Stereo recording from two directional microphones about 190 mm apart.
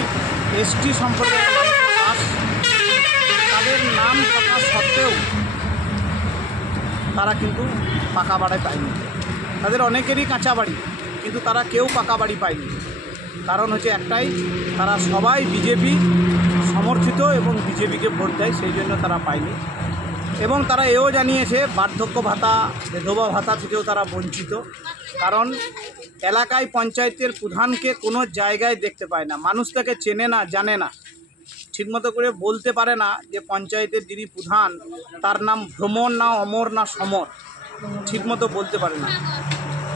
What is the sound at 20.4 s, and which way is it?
Speech, 30° right (ahead or behind).